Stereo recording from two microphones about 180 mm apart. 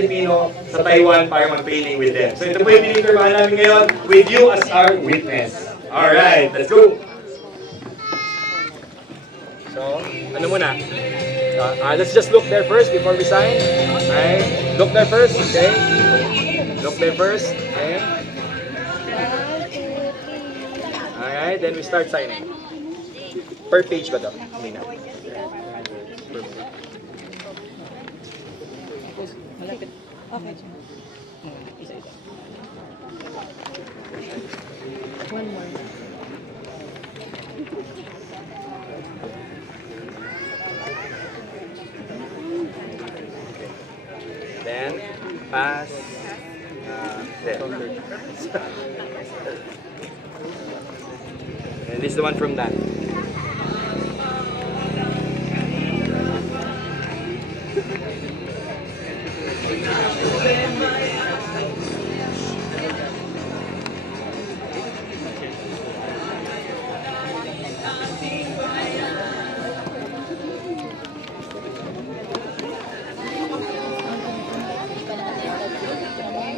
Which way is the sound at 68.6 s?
65° left (ahead or behind).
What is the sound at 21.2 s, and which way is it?
Speech, 10° right (ahead or behind).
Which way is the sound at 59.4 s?
60° left (ahead or behind).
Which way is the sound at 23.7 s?
Centre (ahead or behind).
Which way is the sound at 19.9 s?
50° left (ahead or behind).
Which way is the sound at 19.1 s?
50° left (ahead or behind).